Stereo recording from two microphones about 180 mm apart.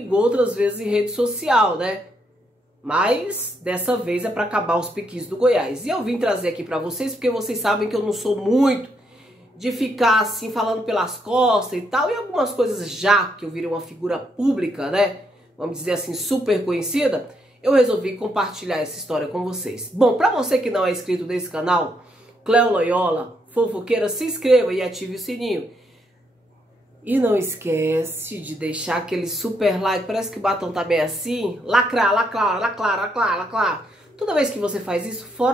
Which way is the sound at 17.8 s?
5° right (ahead or behind).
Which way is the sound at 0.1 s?
5° right (ahead or behind).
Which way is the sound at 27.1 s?
10° right (ahead or behind).